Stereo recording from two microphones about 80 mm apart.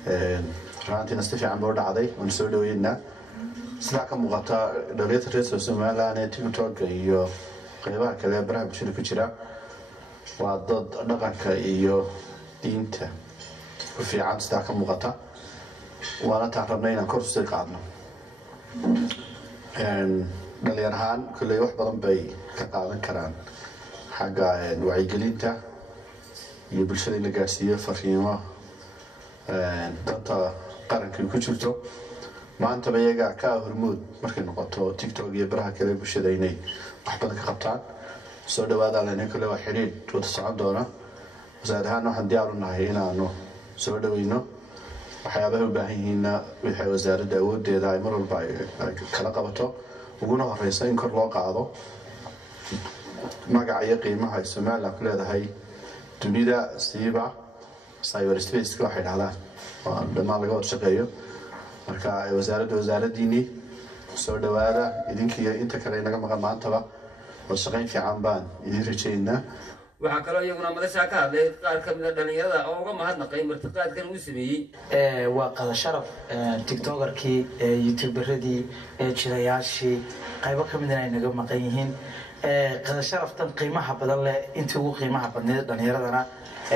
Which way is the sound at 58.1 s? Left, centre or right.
Centre.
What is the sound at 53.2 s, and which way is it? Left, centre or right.
Speech, centre.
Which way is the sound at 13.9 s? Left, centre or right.
Centre.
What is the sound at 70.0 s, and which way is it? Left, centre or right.
Speech, right.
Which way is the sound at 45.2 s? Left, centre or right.
Centre.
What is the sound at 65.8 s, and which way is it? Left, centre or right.
Speech, centre.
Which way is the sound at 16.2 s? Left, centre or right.
Centre.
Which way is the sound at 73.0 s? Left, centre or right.
Centre.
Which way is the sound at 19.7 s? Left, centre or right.
Centre.